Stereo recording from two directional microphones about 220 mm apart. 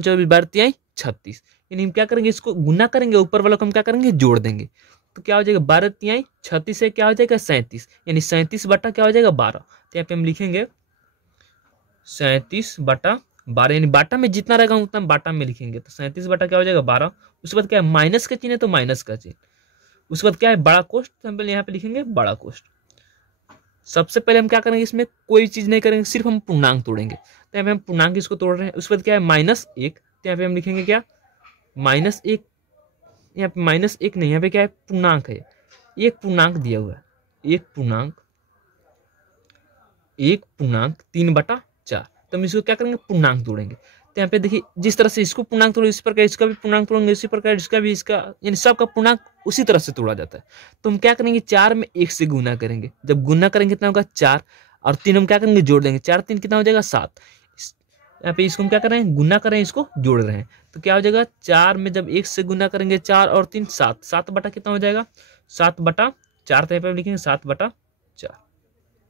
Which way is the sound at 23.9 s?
50° right (ahead or behind).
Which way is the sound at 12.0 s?
50° right (ahead or behind).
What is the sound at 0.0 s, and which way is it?
Speech, 50° right (ahead or behind).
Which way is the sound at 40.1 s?
50° right (ahead or behind).